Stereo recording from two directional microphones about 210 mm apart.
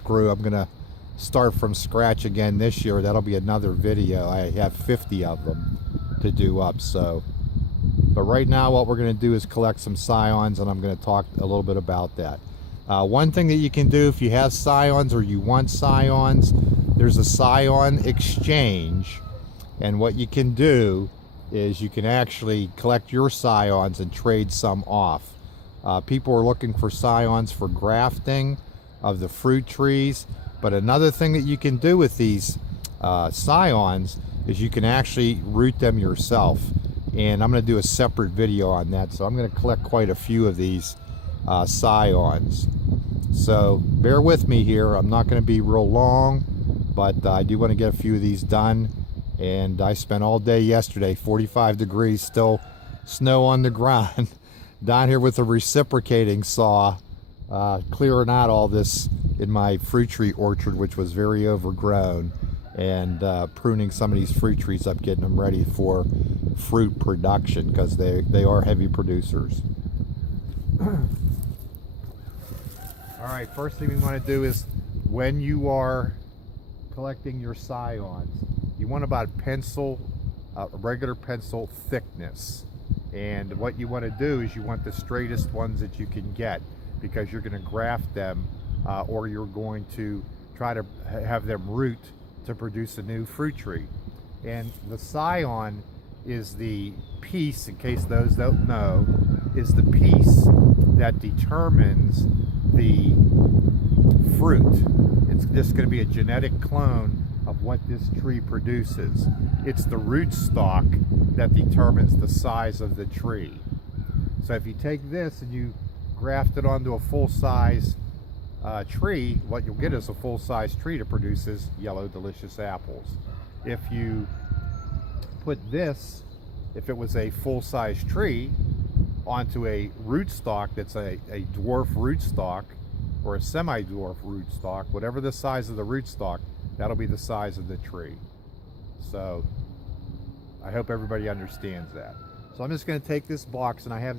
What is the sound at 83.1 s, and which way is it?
Speech, 5° right (ahead or behind).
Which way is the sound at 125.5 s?
Centre (ahead or behind).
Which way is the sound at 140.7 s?
5° right (ahead or behind).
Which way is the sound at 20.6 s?
35° left (ahead or behind).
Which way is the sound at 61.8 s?
35° left (ahead or behind).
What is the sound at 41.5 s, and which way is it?
Speech, 35° left (ahead or behind).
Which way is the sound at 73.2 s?
Centre (ahead or behind).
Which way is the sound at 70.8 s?
15° left (ahead or behind).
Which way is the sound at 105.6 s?
5° right (ahead or behind).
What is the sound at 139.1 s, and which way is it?
Speech, centre (ahead or behind).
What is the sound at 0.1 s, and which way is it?
Speech, 35° left (ahead or behind).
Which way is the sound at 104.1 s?
5° right (ahead or behind).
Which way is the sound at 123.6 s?
5° right (ahead or behind).